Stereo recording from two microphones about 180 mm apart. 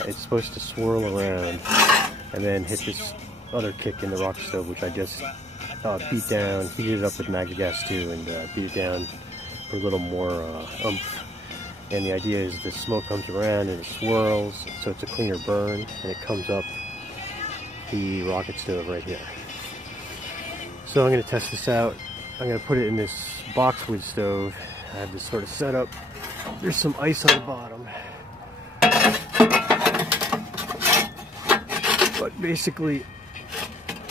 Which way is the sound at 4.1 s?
Centre (ahead or behind).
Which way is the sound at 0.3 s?
10° right (ahead or behind).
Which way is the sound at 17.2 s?
40° left (ahead or behind).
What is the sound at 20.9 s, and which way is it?
Speech, 15° right (ahead or behind).